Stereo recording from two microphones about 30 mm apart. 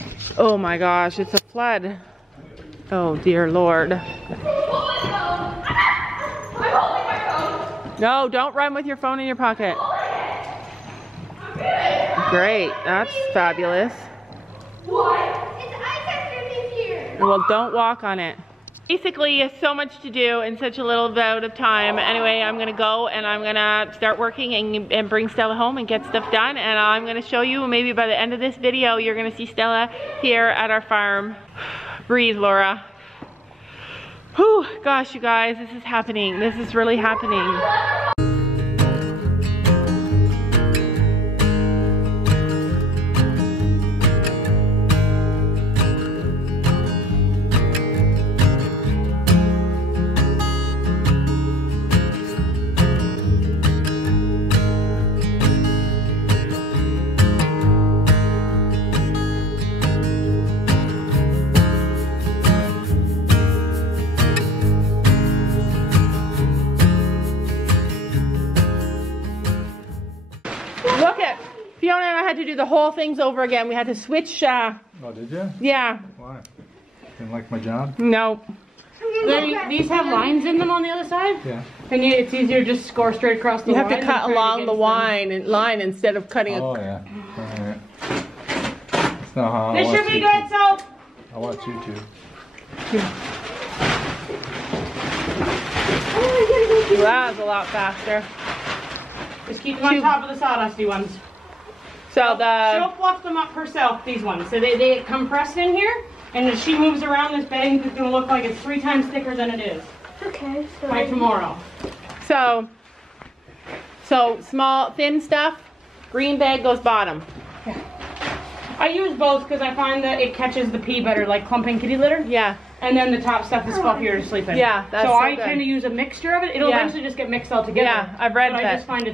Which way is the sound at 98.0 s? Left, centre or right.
Centre.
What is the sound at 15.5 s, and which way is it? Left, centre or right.
Children playing, right.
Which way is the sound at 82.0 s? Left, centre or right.
Right.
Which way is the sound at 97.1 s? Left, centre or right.
Centre.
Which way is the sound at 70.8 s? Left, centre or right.
Right.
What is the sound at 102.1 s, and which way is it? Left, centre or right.
A woman's voice, right.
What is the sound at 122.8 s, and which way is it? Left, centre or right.
A woman's voice, right.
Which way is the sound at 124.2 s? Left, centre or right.
Right.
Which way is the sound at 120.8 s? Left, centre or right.
Right.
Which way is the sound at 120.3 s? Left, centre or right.
Right.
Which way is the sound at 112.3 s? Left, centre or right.
Right.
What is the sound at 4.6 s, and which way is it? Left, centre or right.
Basketball bounce, centre.